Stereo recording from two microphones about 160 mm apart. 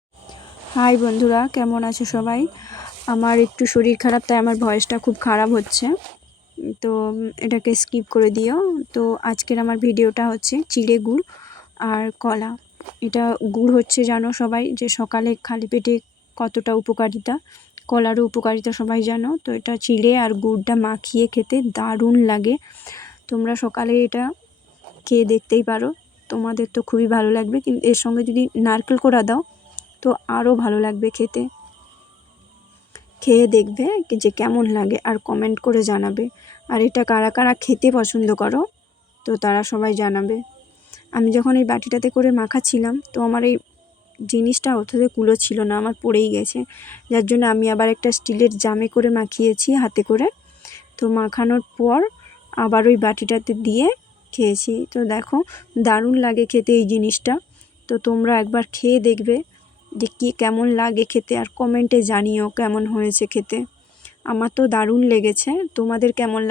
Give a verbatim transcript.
High বন্ধুরা, কেমন আছো সবাই? আমার একটু শরীর খারাপ, তাই আমার ভয়েসটা খুব খারাপ হচ্ছে, তো এটাকে স্কিপ করে দিও। তো আজকের আমার ভিডিওটা হচ্ছে চিড়ে গুড় আর কলা। এটা গুড় হচ্ছে জানো সবাই যে সকালে খালি পেটে কতটা উপকারিতা, কলারও উপকারিতা সবাই জানো। তো এটা চিড়ে আর গুড়টা মাখিয়ে খেতে দারুণ লাগে। তোমরা সকালে এটা খেয়ে দেখতেই পারো, তোমাদের তো খুবই ভালো লাগবে। কিন্তু এর সঙ্গে যদি নারকেল কোড়া দাও তো আরও ভালো লাগবে খেতে। খেয়ে দেখবে যে কেমন লাগে আর কমেন্ট করে জানাবে। আর এটা কারা কারা খেতে পছন্দ করো তো তারা সবাই জানাবে। আমি যখন এই বাটিটাতে করে মাখাচ্ছিলাম তো আমার এই জিনিসটা অতটা কুলো ছিল না, আমার পড়েই গেছে, যার জন্য আমি আবার একটা স্টিলের জামে করে মাখিয়েছি হাতে করে। তো মাখানোর পর আবার ওই বাটিটাতে দিয়ে খেয়েছি। তো দেখো দারুণ লাগে খেতে এই জিনিসটা। তো তোমরা একবার খেয়ে দেখবে যে কী কেমন লাগে খেতে, আর কমেন্টে জানিও কেমন হয়েছে খেতে। আমার তো দারুণ লেগেছে, তোমাদের কেমন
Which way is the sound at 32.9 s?
15° left (ahead or behind).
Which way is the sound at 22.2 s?
20° left (ahead or behind).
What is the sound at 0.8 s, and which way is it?
Speech, 25° left (ahead or behind).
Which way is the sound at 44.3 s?
15° left (ahead or behind).